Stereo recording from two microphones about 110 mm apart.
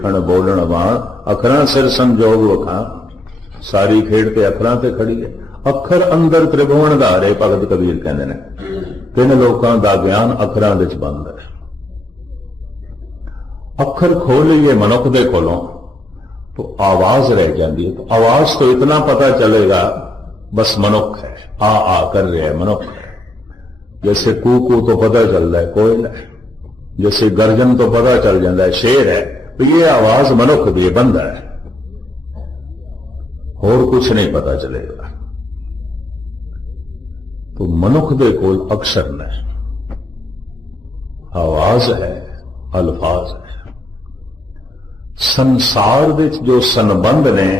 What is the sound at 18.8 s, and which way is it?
A man's voice, 35° right (ahead or behind).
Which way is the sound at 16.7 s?
40° right (ahead or behind).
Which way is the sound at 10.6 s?
30° right (ahead or behind).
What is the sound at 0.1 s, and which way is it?
A man's voice, 35° right (ahead or behind).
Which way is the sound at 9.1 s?
35° right (ahead or behind).